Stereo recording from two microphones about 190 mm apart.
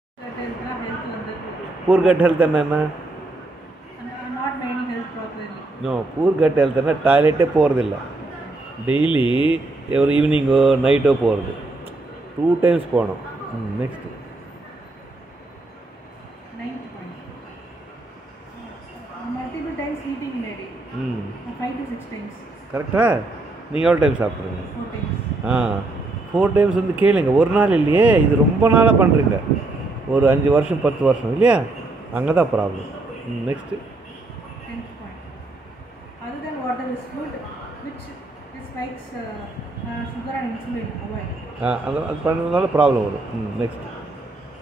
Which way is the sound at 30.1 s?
10° right (ahead or behind).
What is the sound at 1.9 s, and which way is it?
Speech, 5° right (ahead or behind).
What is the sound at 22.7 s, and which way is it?
Speech, 10° right (ahead or behind).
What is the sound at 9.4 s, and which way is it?
Speech, 10° right (ahead or behind).